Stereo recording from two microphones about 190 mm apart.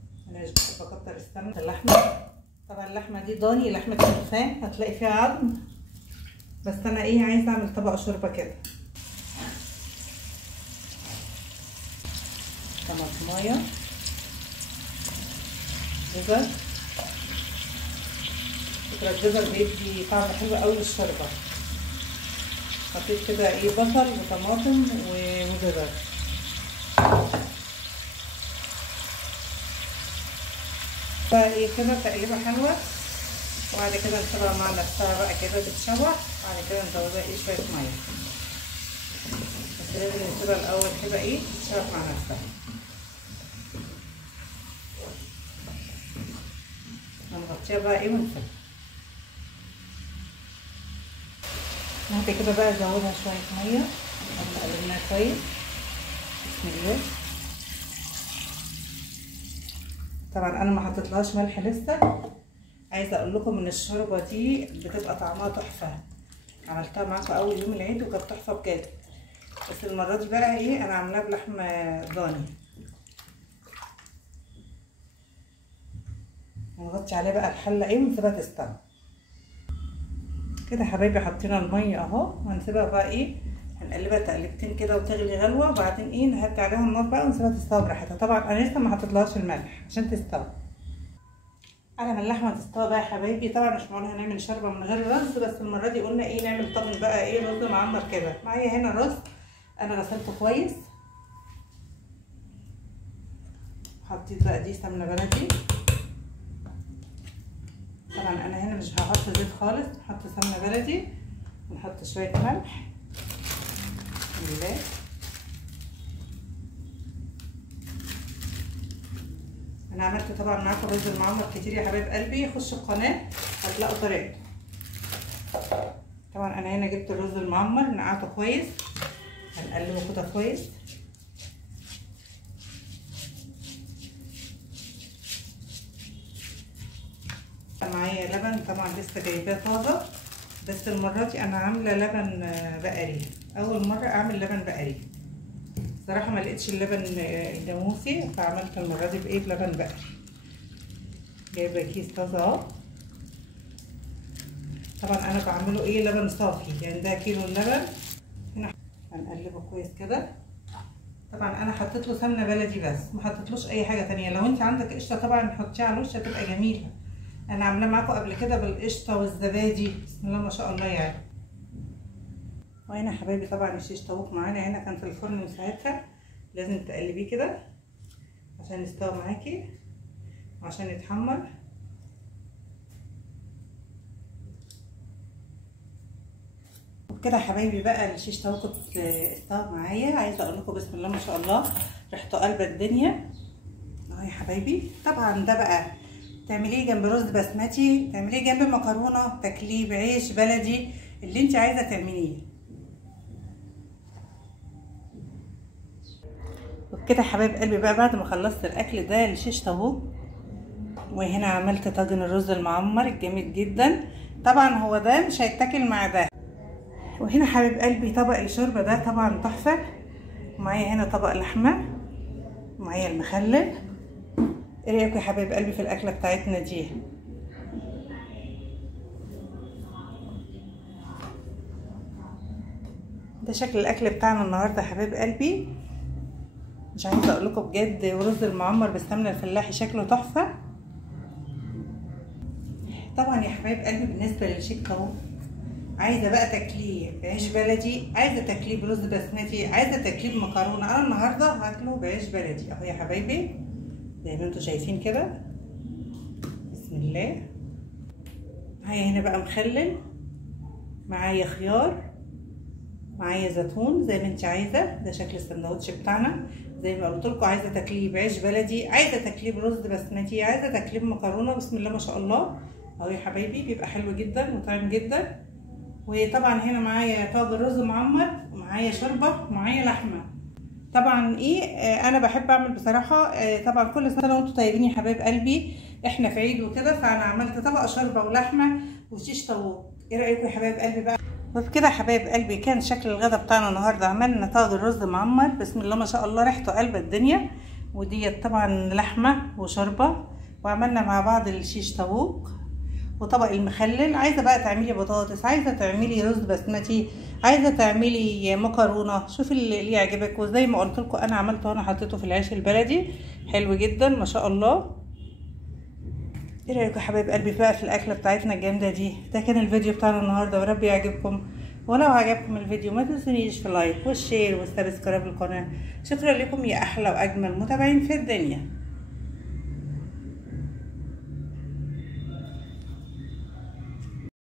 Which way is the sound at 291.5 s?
Centre (ahead or behind).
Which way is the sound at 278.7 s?
55° left (ahead or behind).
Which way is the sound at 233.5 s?
5° right (ahead or behind).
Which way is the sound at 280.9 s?
55° left (ahead or behind).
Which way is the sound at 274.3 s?
45° left (ahead or behind).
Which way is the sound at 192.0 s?
30° left (ahead or behind).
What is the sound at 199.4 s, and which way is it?
A woman's voice, 50° left (ahead or behind).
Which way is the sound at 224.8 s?
5° right (ahead or behind).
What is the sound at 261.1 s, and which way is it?
A woman's voice, 45° left (ahead or behind).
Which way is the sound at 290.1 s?
50° left (ahead or behind).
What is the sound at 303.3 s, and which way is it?
A woman's voice, centre (ahead or behind).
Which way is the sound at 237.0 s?
5° right (ahead or behind).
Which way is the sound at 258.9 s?
50° left (ahead or behind).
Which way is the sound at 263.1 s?
45° left (ahead or behind).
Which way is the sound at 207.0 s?
5° right (ahead or behind).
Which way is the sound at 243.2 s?
50° left (ahead or behind).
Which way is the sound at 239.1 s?
Centre (ahead or behind).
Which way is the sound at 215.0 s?
5° right (ahead or behind).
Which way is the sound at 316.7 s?
Centre (ahead or behind).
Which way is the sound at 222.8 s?
5° left (ahead or behind).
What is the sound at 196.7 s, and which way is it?
A woman's voice, 55° left (ahead or behind).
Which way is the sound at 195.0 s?
50° left (ahead or behind).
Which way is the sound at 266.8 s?
45° left (ahead or behind).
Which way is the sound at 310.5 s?
Centre (ahead or behind).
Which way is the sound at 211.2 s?
Centre (ahead or behind).